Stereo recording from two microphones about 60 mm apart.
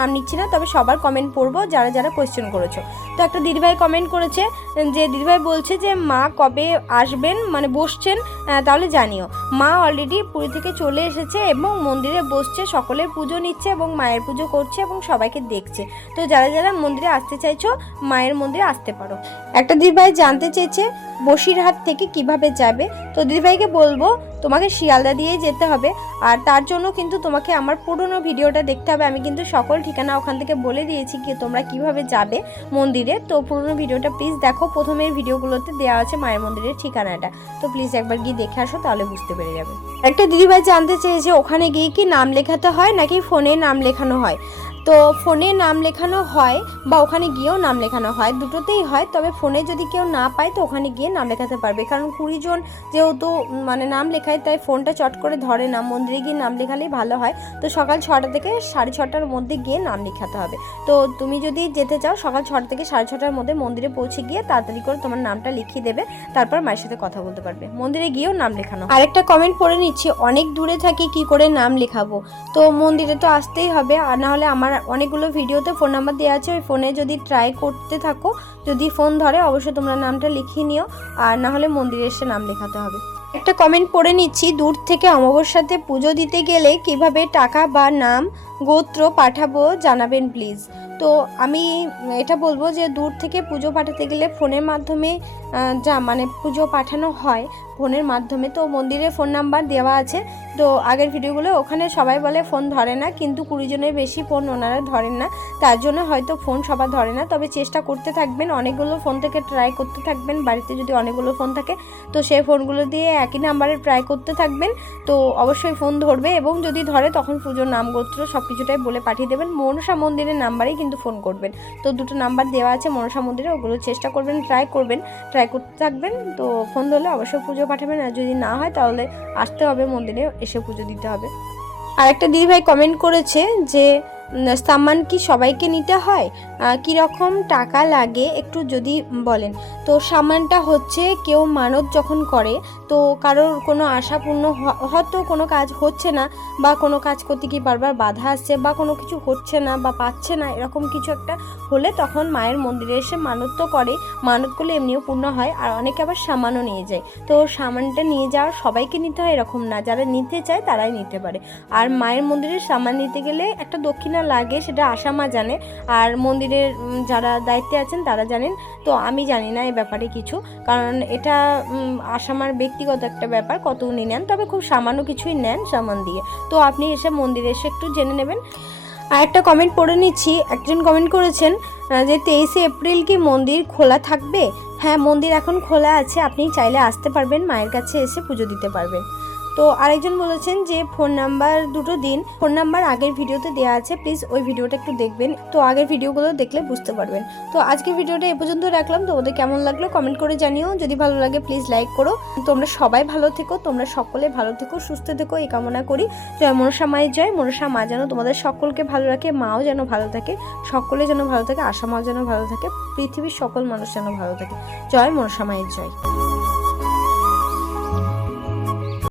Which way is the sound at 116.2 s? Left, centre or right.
Left.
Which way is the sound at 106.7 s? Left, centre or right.
Left.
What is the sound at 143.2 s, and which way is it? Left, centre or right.
A woman's voice, left.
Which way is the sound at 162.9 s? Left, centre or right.
Left.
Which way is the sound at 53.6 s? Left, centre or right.
Left.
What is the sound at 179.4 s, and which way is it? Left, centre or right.
A woman's voice, left.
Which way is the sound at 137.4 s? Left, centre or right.
Left.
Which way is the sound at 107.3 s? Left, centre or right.
Left.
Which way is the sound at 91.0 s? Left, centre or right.
Left.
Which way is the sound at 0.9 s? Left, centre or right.
Left.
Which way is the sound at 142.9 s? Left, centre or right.
Left.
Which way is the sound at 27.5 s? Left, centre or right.
Left.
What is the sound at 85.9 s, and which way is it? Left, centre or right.
A woman's voice, left.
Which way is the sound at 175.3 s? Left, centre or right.
Left.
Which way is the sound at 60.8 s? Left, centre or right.
Left.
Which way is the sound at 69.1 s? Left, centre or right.
Left.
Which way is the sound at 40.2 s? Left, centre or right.
Left.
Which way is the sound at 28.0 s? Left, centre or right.
Left.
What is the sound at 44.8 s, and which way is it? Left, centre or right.
A child's voice, left.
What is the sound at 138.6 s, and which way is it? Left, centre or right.
A woman's voice, left.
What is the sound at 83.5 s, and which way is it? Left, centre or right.
A woman's voice, left.